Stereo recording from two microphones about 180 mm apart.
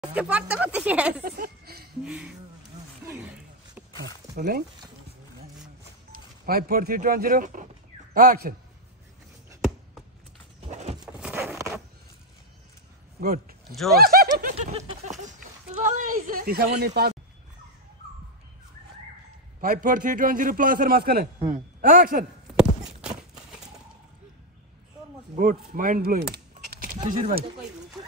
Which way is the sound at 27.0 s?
45° right (ahead or behind).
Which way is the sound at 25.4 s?
50° right (ahead or behind).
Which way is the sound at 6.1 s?
55° right (ahead or behind).